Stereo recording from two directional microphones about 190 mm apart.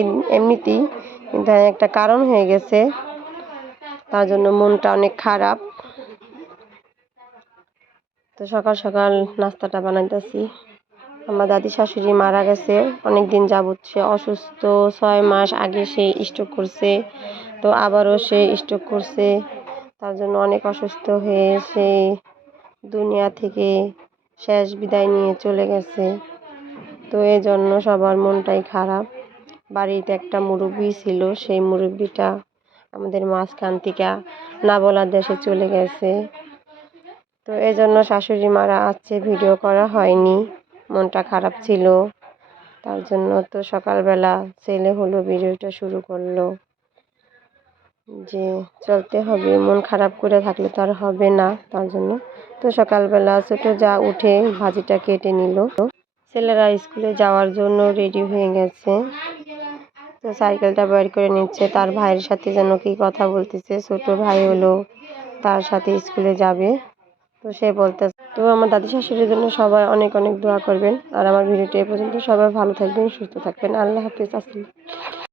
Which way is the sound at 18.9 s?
5° right (ahead or behind).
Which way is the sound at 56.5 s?
5° right (ahead or behind).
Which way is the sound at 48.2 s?
10° right (ahead or behind).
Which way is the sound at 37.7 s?
10° right (ahead or behind).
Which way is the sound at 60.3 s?
5° right (ahead or behind).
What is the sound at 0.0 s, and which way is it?
Speech, 10° right (ahead or behind).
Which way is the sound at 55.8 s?
15° right (ahead or behind).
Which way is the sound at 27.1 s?
10° right (ahead or behind).